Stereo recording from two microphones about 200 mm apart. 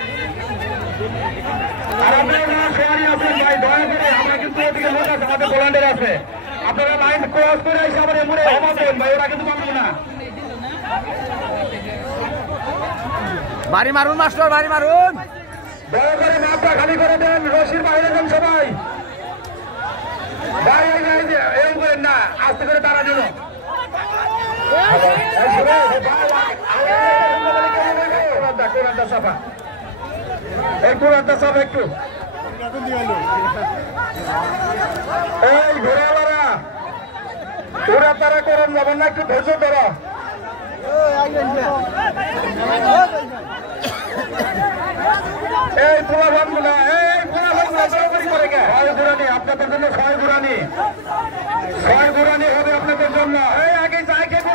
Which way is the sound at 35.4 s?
65° right (ahead or behind).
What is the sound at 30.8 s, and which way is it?
Speech, 65° right (ahead or behind).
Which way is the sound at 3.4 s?
65° right (ahead or behind).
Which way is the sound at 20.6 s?
55° right (ahead or behind).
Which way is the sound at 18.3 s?
55° right (ahead or behind).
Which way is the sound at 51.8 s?
60° right (ahead or behind).